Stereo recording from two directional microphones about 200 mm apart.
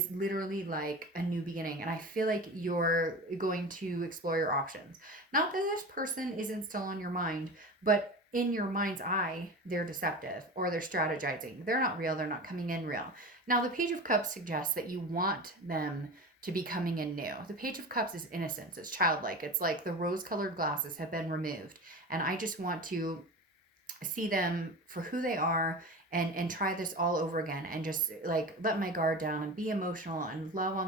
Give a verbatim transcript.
literally like a new beginning. And I feel like you're going to explore your options. Not that this person isn't still on your mind, but in your mind's eye, they're deceptive or they're strategizing. They're not real. They're not coming in real. Now, the Page of Cups suggests that you want them to be coming in new. The Page of Cups is innocence. It's childlike. It's like the rose-colored glasses have been removed. And I just want to see them for who they are and, and try this all over again and just like let my guard down and be emotional and love on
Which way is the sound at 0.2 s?
45° right (ahead or behind).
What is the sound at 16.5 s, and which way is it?
A woman's voice, 45° right (ahead or behind).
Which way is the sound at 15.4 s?
45° right (ahead or behind).